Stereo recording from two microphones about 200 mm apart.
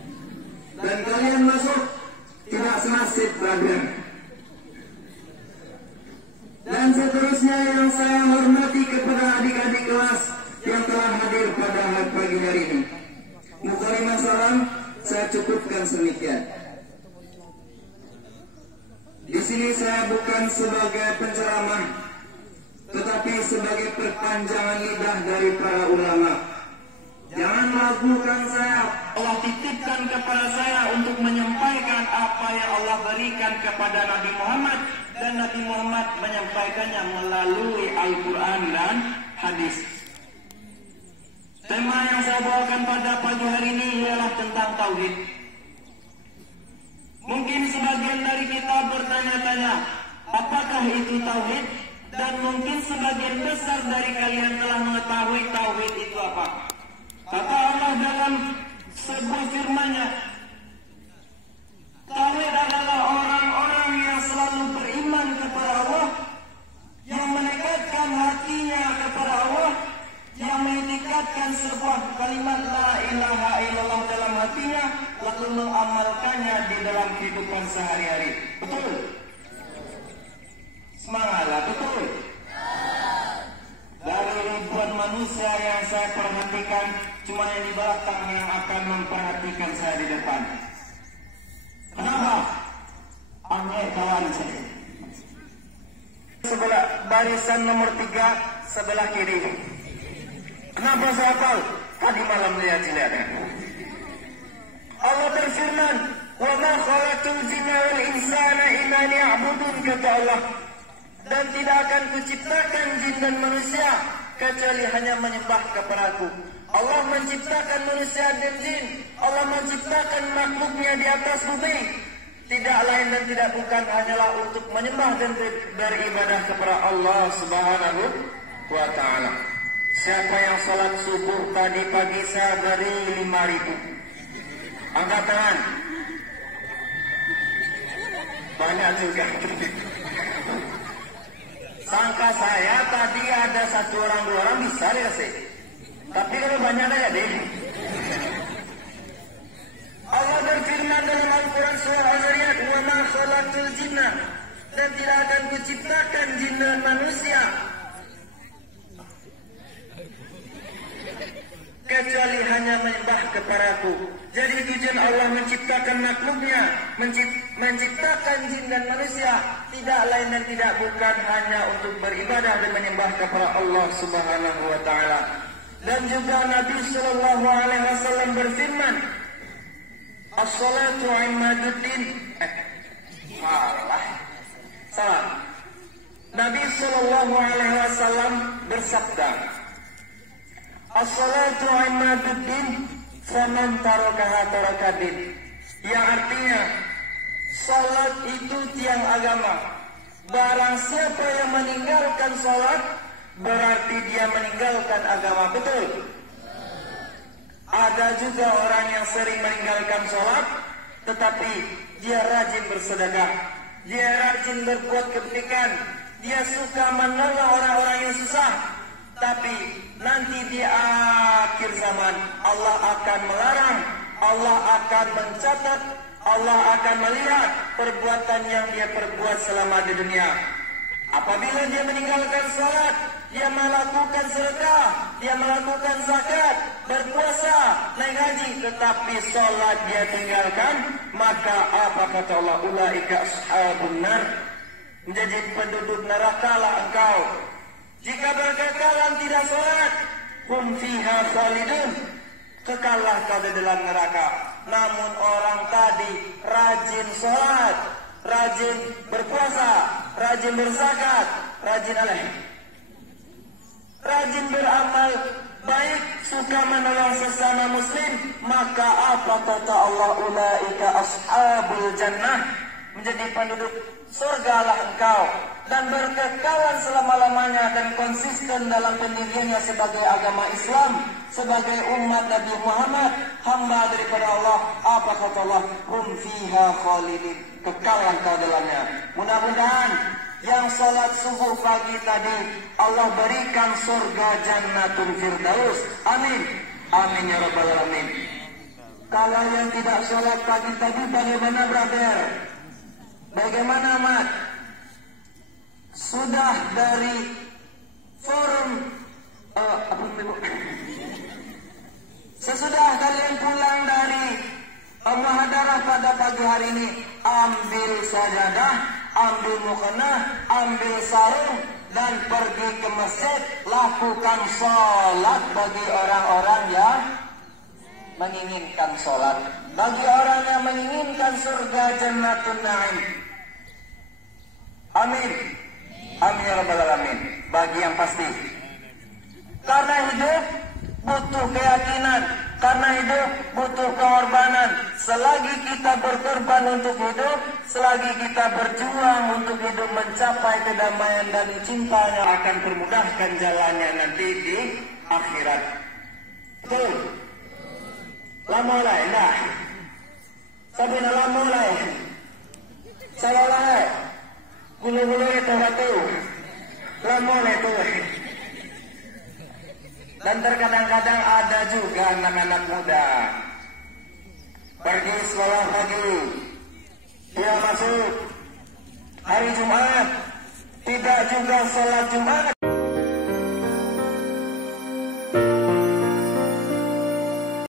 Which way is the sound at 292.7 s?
40° left (ahead or behind).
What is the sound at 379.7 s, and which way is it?
A man's voice, 65° right (ahead or behind).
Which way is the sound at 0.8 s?
55° left (ahead or behind).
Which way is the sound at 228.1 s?
40° right (ahead or behind).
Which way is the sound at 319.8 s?
40° left (ahead or behind).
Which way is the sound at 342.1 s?
Centre (ahead or behind).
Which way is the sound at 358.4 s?
40° right (ahead or behind).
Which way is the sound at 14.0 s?
55° left (ahead or behind).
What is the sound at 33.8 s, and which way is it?
A man's voice, 30° right (ahead or behind).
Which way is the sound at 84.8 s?
30° right (ahead or behind).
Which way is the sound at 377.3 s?
45° right (ahead or behind).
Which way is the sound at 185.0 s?
40° right (ahead or behind).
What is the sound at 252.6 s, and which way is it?
A man's voice, 40° right (ahead or behind).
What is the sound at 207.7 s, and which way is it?
A man's voice, 45° right (ahead or behind).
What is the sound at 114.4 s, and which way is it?
Music, 40° right (ahead or behind).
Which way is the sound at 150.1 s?
45° right (ahead or behind).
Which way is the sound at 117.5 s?
45° right (ahead or behind).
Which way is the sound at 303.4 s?
50° left (ahead or behind).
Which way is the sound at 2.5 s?
55° left (ahead or behind).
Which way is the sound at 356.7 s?
40° right (ahead or behind).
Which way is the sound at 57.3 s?
30° right (ahead or behind).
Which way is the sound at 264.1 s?
40° right (ahead or behind).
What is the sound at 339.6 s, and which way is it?
A man's voice, 5° left (ahead or behind).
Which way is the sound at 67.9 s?
30° right (ahead or behind).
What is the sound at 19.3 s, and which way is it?
Music, 55° left (ahead or behind).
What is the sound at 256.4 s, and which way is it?
A man's voice, 40° right (ahead or behind).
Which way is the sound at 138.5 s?
45° right (ahead or behind).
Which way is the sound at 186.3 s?
40° right (ahead or behind).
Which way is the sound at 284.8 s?
35° left (ahead or behind).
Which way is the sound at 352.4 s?
60° right (ahead or behind).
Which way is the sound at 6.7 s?
55° left (ahead or behind).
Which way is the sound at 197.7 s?
40° right (ahead or behind).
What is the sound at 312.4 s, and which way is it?
A man's voice, 50° left (ahead or behind).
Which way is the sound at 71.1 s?
30° right (ahead or behind).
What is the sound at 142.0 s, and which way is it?
A man's voice, 45° right (ahead or behind).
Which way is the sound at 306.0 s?
50° left (ahead or behind).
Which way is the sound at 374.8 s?
40° right (ahead or behind).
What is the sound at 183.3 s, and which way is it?
Crowd, 60° right (ahead or behind).